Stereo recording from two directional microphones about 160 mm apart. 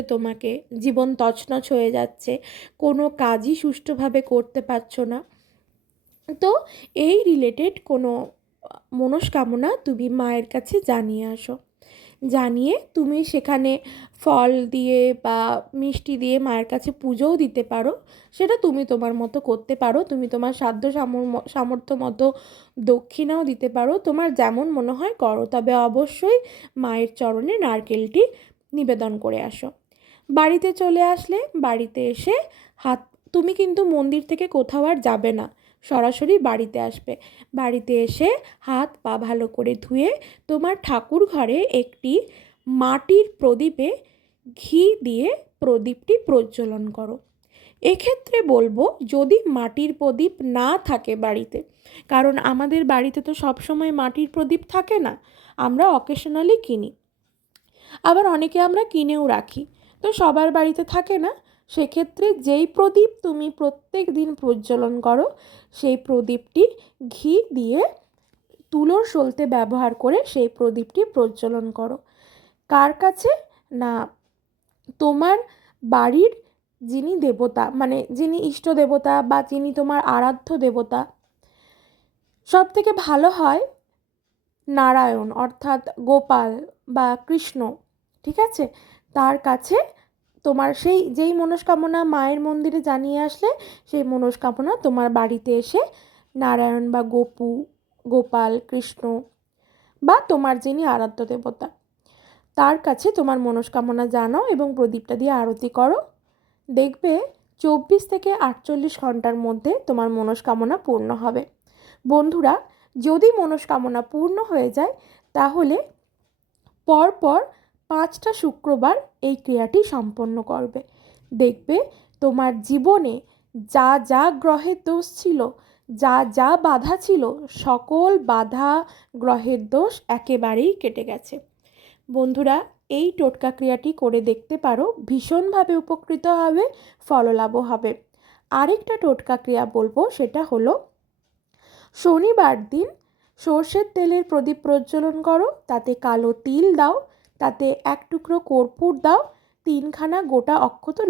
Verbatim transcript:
তোমাকে, জীবন তছনছ হয়ে যাচ্ছে, কোনো কাজই সুষ্ঠুভাবে করতে পারছো না। তো এই রিলেটেড কোনো মনস্কামনা তুমি মায়ের কাছে জানিয়ে আসো। জানিয়ে তুমি সেখানে ফল দিয়ে বা মিষ্টি দিয়ে মায়ের কাছে পুজোও দিতে পারো, সেটা তুমি তোমার মতো করতে পারো। তুমি তোমার সাধ্য সামর্থ্য মতো দক্ষিণাও দিতে পারো, তোমার যেমন মনে হয় করো। তবে অবশ্যই মায়ের চরণে নারকেলটি নিবেদন করে আসো। বাড়িতে চলে আসলে বাড়িতে এসে হাত, তুমি কিন্তু মন্দির থেকে কোথাও আর যাবে না, সরাসরি বাড়িতে আসবে। বাড়িতে এসে হাত পা ভালো করে ধুয়ে তোমার ঠাকুর ঘরে একটি মাটির প্রদীপে ঘি দিয়ে প্রদীপটি প্রজ্বলন করো। এক্ষেত্রে বলবো, যদি মাটির প্রদীপ না থাকে বাড়িতে, কারণ আমাদের বাড়িতে তো সবসময় মাটির প্রদীপ থাকে না, আমরা অকেশনালি কিনি, আবার অনেকে আমরা কিনেও রাখি, তো সবার বাড়িতে থাকে না। সেক্ষেত্রে যেই প্রদীপ তুমি প্রত্যেক দিন প্রজ্বলন করো, সেই প্রদীপটি ঘি দিয়ে তুলোর সলতে ব্যবহার করে সেই প্রদীপটি প্রজ্বলন করো। কার কাছে না, তোমার বাড়ির যিনি দেবতা, মানে যিনি ইষ্ট দেবতা বা যিনি তোমার আরাধ্য দেবতা, সব থেকে ভালো হয় নারায়ণ অর্থাৎ গোপাল বা কৃষ্ণ, ঠিক আছে? তার কাছে তোমার সেই যেই মনস্কামনা মায়ের মন্দিরে জানিয়ে আসলে, সেই মনস্কামনা তোমার বাড়িতে এসে নারায়ণ বা গোপু, গোপাল, কৃষ্ণ বা তোমার যিনি আরাধ্য দেবতা, তার কাছে তোমার মনস্কামনা জানাও এবং প্রদীপটা দিয়ে আরতি করো। দেখবে চব্বিশ থেকে আটচল্লিশ ঘন্টার মধ্যে তোমার মনস্কামনা পূর্ণ হবে। বন্ধুরা, যদি মনস্কামনা পূর্ণ হয়ে যায় তাহলে পরপর পাঁচটা শুক্রবার এই ক্রিয়াটি সম্পন্ন করবে। দেখবে তোমার জীবনে যা যা গ্রহের দোষ ছিল, যা যা বাধা ছিল, সকল বাধা গ্রহের দোষ একেবারেই কেটে গেছে। বন্ধুরা, এই টোটকা ক্রিয়াটি করে দেখতে পারো, ভীষণভাবে উপকৃত হবে, ফললাভও হবে। আরেকটা টোটকা ক্রিয়া বলবো, সেটা হলো শনিবার দিন সর্ষের তেলের প্রদীপ প্রজ্বলন করো, তাতে কালো তিল দাও, তাতে এক টুকরো কর্পূর দাও, তিনখানা গোটা অক্ষত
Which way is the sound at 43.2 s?
35° right (ahead or behind).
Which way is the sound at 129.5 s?
25° right (ahead or behind).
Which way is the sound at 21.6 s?
25° right (ahead or behind).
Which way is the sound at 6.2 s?
25° right (ahead or behind).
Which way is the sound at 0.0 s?
45° right (ahead or behind).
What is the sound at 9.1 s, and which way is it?
A woman's voice, 35° right (ahead or behind).